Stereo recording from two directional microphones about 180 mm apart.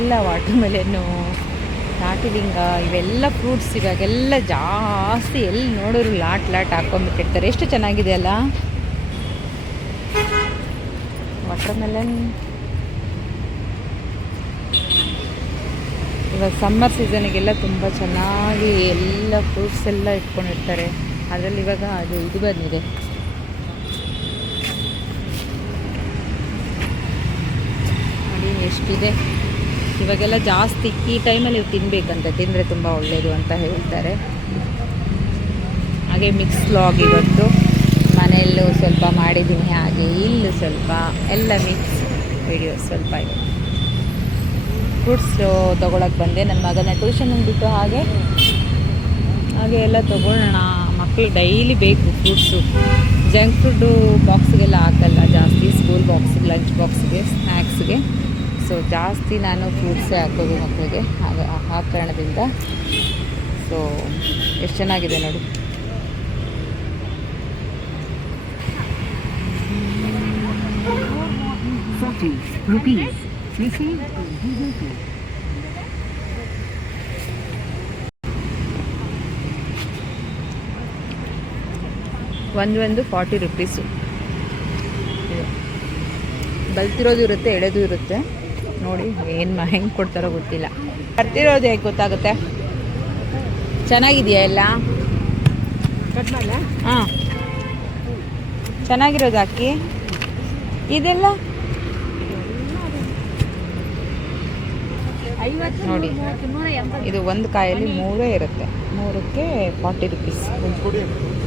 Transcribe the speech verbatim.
ಎಲ್ಲ ವಾಟರ್ ಮೆಲನ್ನು, ನಾಟಿಲಿಂಗ, ಇವೆಲ್ಲ ಫ್ರೂಟ್ಸ್ ಇವಾಗೆಲ್ಲ ಜಾಸ್ತಿ ಎಲ್ಲಿ ನೋಡೋರು ಲಾಟ್ ಲಾಟ್ ಹಾಕೊಂಡ್ಬಿಟ್ಟಿರ್ತಾರೆ. ಎಷ್ಟು ಚೆನ್ನಾಗಿದೆ ಅಲ್ಲ ವಾಟರ್ ಮೆಲನ್. ಇವಾಗ ಸಮ್ಮರ್ ಸೀಸನಿಗೆಲ್ಲ ತುಂಬ ಚೆನ್ನಾಗಿ ಎಲ್ಲ ಫ್ರೂಟ್ಸ್ ಎಲ್ಲ ಇಟ್ಕೊಂಡಿರ್ತಾರೆ. ಅದರಲ್ಲಿ ಇವಾಗ ಅದು ಇದು ಬಂದಿದೆ, ನೋಡಿ ಎಷ್ಟಿದೆ. ಇವಾಗೆಲ್ಲ ಜಾಸ್ತಿ ಈ ಟೈಮಲ್ಲಿ ನೀವು ತಿನ್ನಬೇಕಂತ, ತಿಂದರೆ ತುಂಬ ಒಳ್ಳೆಯದು ಅಂತ ಹೇಳ್ತಾರೆ. ಹಾಗೆ ಮಿಕ್ಸ್ ಲಾಗ್ ಇವತ್ತು ಮನೆಯಲ್ಲೂ ಸ್ವಲ್ಪ ಮಾಡಿದ್ದೀನಿ, ಹಾಗೆ ಇಲ್ಲೂ ಸ್ವಲ್ಪ ಎಲ್ಲ ಮಿಕ್ಸ್ ವಿಡಿಯೋಸ್ ಸ್ವಲ್ಪ ಇದೆ. ಫ್ರೂಟ್ಸ್ ತೊಗೊಳಕ್ಕೆ ಬಂದೆ, ನನ್ನ ಮಗನ ಟ್ಯೂಷನ್ನಿಗೆ ಬಿಟ್ಟು ಹಾಗೆ ಹಾಗೆ ಎಲ್ಲ ತೊಗೊಳ್ಳೋಣ. ಮಕ್ಕಳು ಡೈಲಿ ಬೇಕು ಫ್ರೂಟ್ಸು. ಜಂಕ್ ಫುಡ್ಡು ಬಾಕ್ಸಿಗೆಲ್ಲ ಹಾಕಲ್ಲ ಜಾಸ್ತಿ, ಸ್ಕೂಲ್ ಬಾಕ್ಸಿಗೆ, ಲಂಚ್ ಬಾಕ್ಸಿಗೆ, ಸ್ನ್ಯಾಕ್ಸ್ಗೆ. ಸೊ ಜಾಸ್ತಿ ನಾನು ಫ್ರೂಟ್ಸೇ ಹಾಕೋದು ಮಕ್ಕಳಿಗೆ, ಹಾಗೆ ಆ ಕಾರಣದಿಂದ. ಸೊ ಎಷ್ಟು ಚೆನ್ನಾಗಿದೆ ನೋಡಿ. ಒಂದು ಒಂದು ಫಾರ್ಟಿ ರುಪೀಸು. ಬಲ್ತಿರೋದು ಇರುತ್ತೆ, ಎಳೆದು ಇರುತ್ತೆ. ನೋಡಿ ಏನು ಹೆಂಗೆ ಕೊಡ್ತಾರೋ ಗೊತ್ತಿಲ್ಲ. ಬರ್ತಿರೋದು ಹೇಗೆ ಗೊತ್ತಾಗುತ್ತೆ? ಚೆನ್ನಾಗಿದೆಯಾ ಎಲ್ಲ? ಹಾಂ, ಚೆನ್ನಾಗಿರೋದು ಹಾಕಿ. ಇದೆಲ್ಲ ನೋಡಿ, ಇದು ಒಂದು ಕಾಯಲ್ಲಿ ಮೂರೇ ಇರುತ್ತೆ. ಮೂರಕ್ಕೆ ಫಾರ್ಟಿ ರುಪೀಸ್.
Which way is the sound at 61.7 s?
20° left (ahead or behind).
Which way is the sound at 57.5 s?
40° left (ahead or behind).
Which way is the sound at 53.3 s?
35° left (ahead or behind).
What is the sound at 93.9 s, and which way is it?
Speech, 25° left (ahead or behind).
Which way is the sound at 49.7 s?
30° left (ahead or behind).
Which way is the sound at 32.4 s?
20° left (ahead or behind).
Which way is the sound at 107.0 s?
Centre (ahead or behind).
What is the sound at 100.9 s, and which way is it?
Speech, 10° left (ahead or behind).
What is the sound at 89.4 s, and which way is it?
Speech, 10° left (ahead or behind).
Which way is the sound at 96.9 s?
5° left (ahead or behind).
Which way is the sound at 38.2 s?
20° left (ahead or behind).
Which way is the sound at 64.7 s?
15° left (ahead or behind).